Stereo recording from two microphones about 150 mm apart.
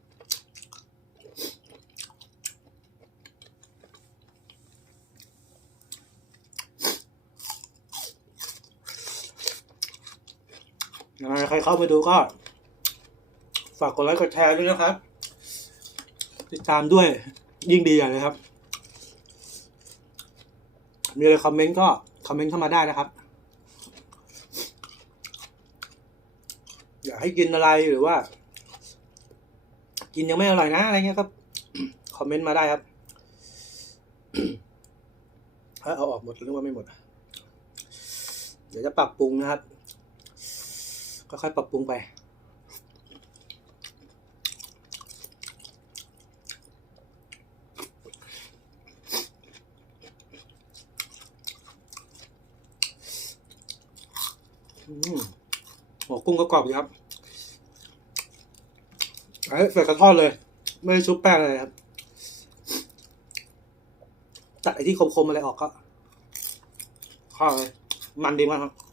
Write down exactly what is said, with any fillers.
ยังไงใครเข้ามาดูก็ฝากกดไลค์กดแชร์ด้วยนะครับติดตามด้วยยิ่งดีอย่างเลยครับมีอะไรคอมเมนต์ก็คอมเมนต์เข้ามาได้นะครับอยากให้กินอะไรหรือว่ากินยังไม่อร่อยนะอะไรเงี้ยครับคอมเมนต์มาได้ครับถ้าเอาออกหมดหรือว่าไม่หมดเดี๋ยวจะปรับปรุงนะครับค่อยๆปรับปรุงไปหัวกุ้งก็กรอบดีครับเอ้ยใส่กระทอดเลยไม่ได้ชุบแป้งเลยครับตัดไอ้ที่คมๆอะไรออกก็ข้าวเลยมันดีมากครับ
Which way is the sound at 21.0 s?
20° left (ahead or behind).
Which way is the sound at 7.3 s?
20° left (ahead or behind).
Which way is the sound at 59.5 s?
20° left (ahead or behind).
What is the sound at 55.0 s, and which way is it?
Scissors, 25° left (ahead or behind).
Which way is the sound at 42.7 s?
20° left (ahead or behind).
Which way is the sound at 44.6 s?
20° left (ahead or behind).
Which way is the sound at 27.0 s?
20° left (ahead or behind).